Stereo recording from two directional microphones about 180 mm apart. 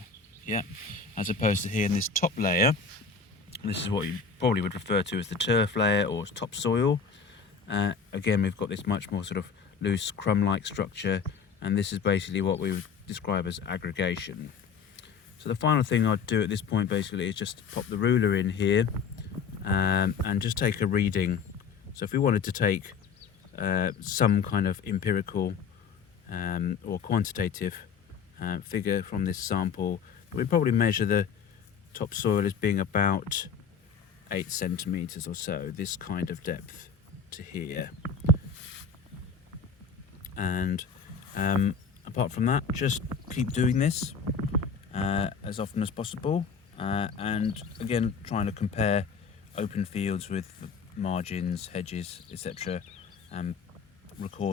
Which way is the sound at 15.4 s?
80° left.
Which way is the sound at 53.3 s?
35° left (ahead or behind).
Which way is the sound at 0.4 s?
50° left (ahead or behind).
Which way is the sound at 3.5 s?
75° left (ahead or behind).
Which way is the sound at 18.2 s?
80° left.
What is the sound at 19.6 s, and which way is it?
Speech, 65° left (ahead or behind).